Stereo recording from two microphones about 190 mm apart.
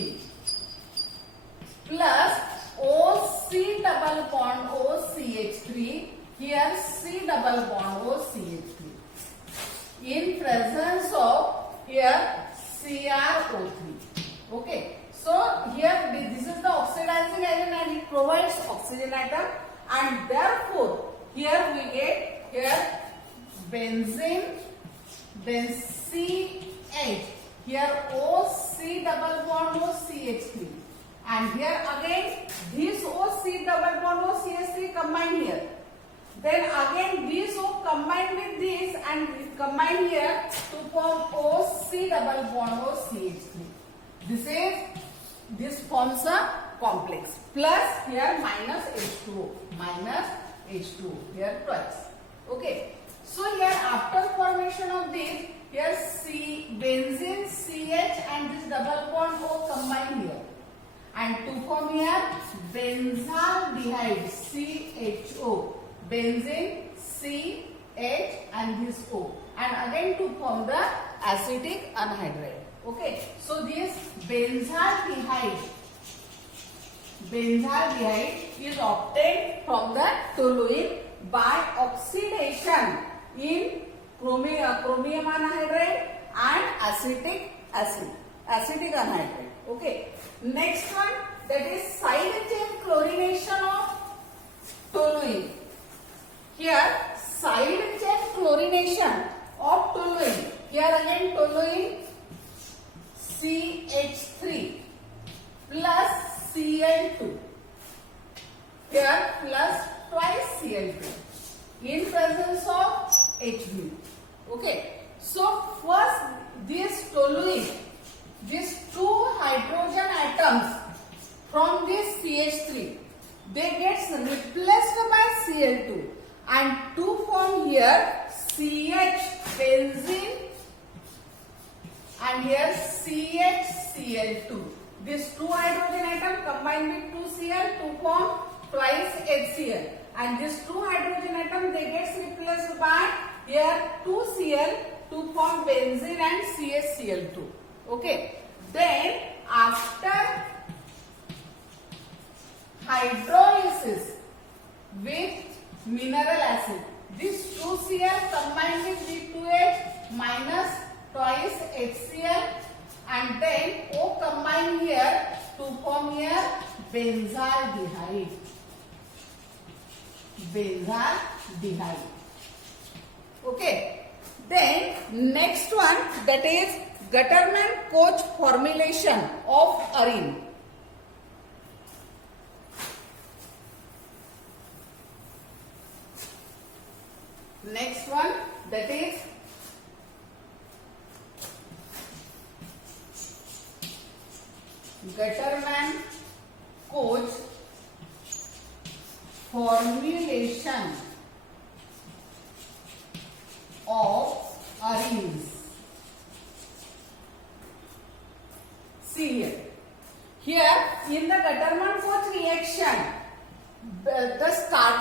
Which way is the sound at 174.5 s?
15° right (ahead or behind).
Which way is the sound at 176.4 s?
35° right (ahead or behind).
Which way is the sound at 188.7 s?
10° right (ahead or behind).